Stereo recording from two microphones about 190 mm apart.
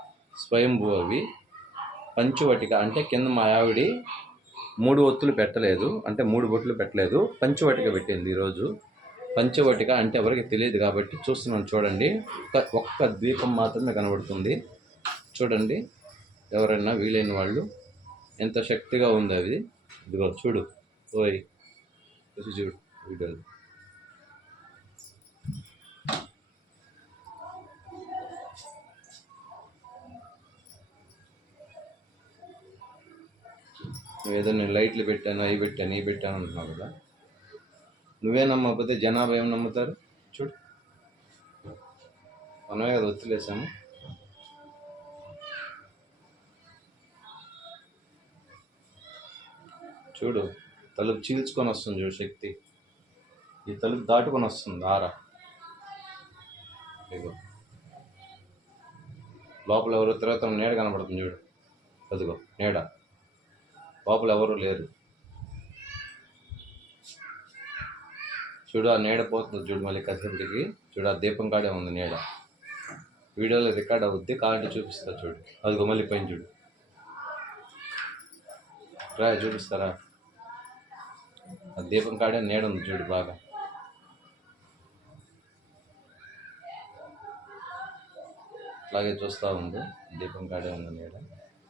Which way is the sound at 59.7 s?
30° right (ahead or behind).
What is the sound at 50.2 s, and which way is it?
Speech, 30° right (ahead or behind).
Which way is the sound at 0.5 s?
30° right (ahead or behind).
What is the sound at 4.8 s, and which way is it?
Speech, 5° right (ahead or behind).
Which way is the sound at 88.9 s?
30° right (ahead or behind).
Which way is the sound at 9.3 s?
30° right (ahead or behind).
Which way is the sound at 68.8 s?
30° right (ahead or behind).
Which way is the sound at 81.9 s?
30° right (ahead or behind).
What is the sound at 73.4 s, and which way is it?
Speech, 30° right (ahead or behind).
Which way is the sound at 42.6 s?
30° right (ahead or behind).